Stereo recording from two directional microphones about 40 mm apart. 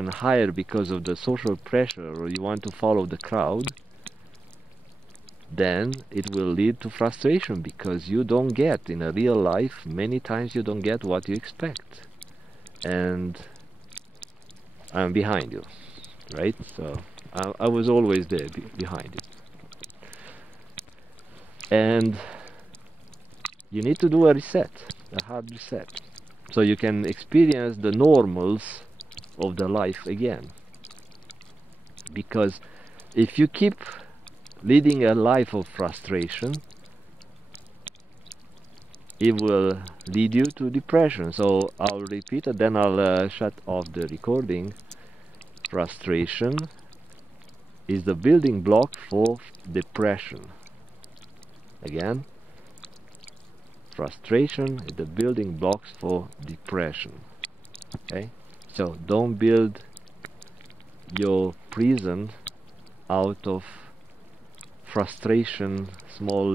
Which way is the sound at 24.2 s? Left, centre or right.
Right.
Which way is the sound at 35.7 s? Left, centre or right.
Right.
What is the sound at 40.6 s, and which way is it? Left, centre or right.
Speech, right.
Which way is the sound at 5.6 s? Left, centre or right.
Centre.